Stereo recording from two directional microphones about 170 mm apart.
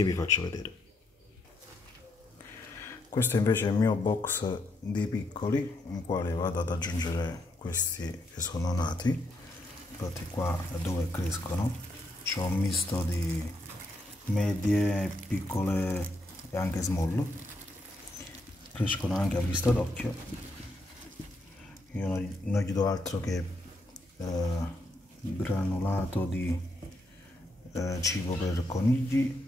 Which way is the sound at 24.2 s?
20° left (ahead or behind).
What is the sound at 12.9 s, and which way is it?
Speech, 20° left (ahead or behind).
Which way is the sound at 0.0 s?
20° left (ahead or behind).